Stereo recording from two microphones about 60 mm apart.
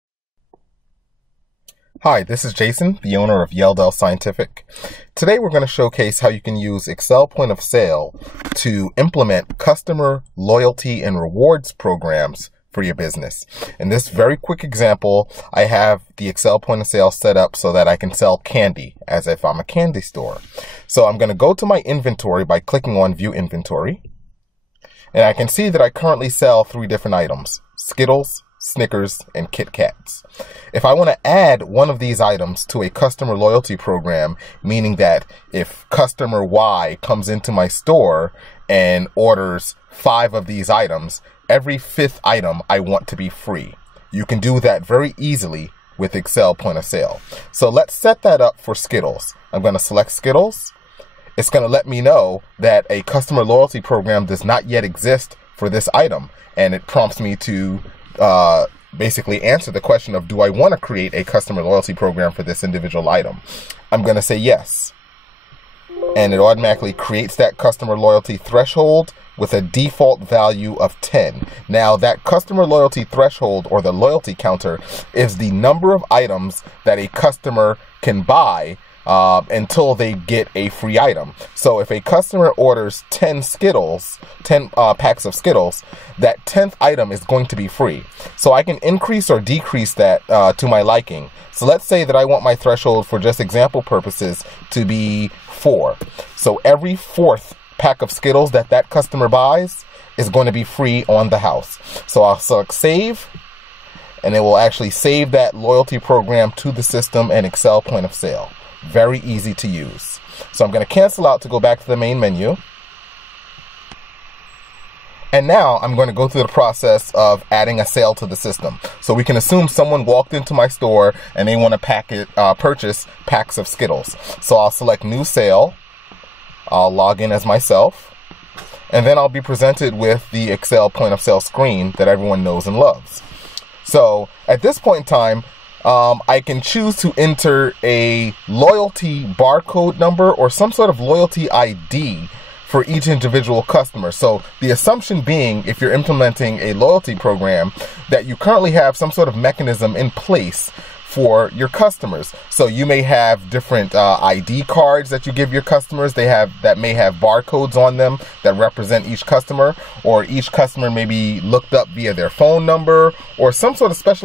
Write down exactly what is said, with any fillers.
Hi, this is Jason, the owner of Yeldell Scientific. Today we're going to showcase how you can use Excel Point of Sale to implement customer loyalty and rewards programs for your business. In this very quick example, I have the Excel Point of Sale set up so that I can sell candy as if I'm a candy store. So I'm going to go to my inventory by clicking on View Inventory. And I can see that I currently sell three different items: Skittles, Snickers, and Kit Kats. If I want to add one of these items to a customer loyalty program, meaning that if customer Y comes into my store and orders five of these items, every fifth item I want to be free. You can do that very easily with Excel Point of Sale. So let's set that up for Skittles. I'm going to select Skittles. It's going to let me know that a customer loyalty program does not yet exist for this item, and it prompts me to uh, basically answer the question of, do I want to create a customer loyalty program for this individual item? I'm going to say yes. And it automatically creates that customer loyalty threshold with a default value of ten. Now, that customer loyalty threshold, or the loyalty counter, is the number of items that a customer can buy Uh, until they get a free item. So if a customer orders ten Skittles, ten uh, packs of Skittles, that tenth item is going to be free. So I can increase or decrease that uh, to my liking. So let's say that I want my threshold, for just example purposes, to be four. So every fourth pack of Skittles that that customer buys is going to be free on the house. So I'll select Save, and it will actually save that loyalty program to the system in Excel Point of Sale. Very easy to use. So I'm going to cancel out to go back to the main menu. And now I'm going to go through the process of adding a sale to the system. So we can assume someone walked into my store and they want to pack it, uh, purchase packs of Skittles. So I'll select New Sale. I'll log in as myself. And then I'll be presented with the Excel Point of Sale screen that everyone knows and loves. So at this point in time, Um, I can choose to enter a loyalty barcode number or some sort of loyalty I D for each individual customer. So the assumption being, if you're implementing a loyalty program, that you currently have some sort of mechanism in place for your customers. So you may have different uh, I D cards that you give your customers. They have that may have barcodes on them that represent each customer, or each customer may be looked up via their phone number or some sort of special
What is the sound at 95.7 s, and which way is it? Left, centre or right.
Speech, left.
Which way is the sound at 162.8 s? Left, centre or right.
Right.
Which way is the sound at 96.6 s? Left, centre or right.
Centre.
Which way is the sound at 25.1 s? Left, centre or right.
Left.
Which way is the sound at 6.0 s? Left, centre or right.
Left.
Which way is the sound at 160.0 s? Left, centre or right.
Right.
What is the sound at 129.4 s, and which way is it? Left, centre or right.
Speech, left.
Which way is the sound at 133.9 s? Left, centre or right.
Left.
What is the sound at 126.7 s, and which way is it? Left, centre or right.
Speech, left.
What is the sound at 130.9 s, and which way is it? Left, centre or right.
Speech, centre.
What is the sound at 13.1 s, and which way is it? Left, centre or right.
Speech, left.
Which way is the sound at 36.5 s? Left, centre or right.
Left.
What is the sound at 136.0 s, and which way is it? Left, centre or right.
Speech, left.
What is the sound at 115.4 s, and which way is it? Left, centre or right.
Speech, left.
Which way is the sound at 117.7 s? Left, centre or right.
Left.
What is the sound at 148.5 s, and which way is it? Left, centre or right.
Speech, left.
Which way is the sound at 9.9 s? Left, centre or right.
Centre.